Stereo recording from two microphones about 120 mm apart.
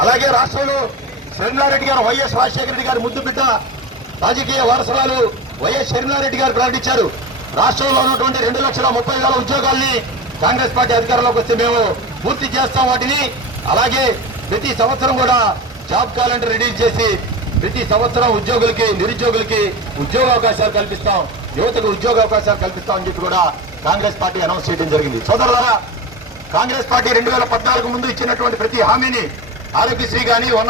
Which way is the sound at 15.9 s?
40° right (ahead or behind).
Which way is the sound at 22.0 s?
40° right (ahead or behind).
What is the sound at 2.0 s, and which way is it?
A man's voice, 30° right (ahead or behind).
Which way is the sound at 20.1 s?
60° right (ahead or behind).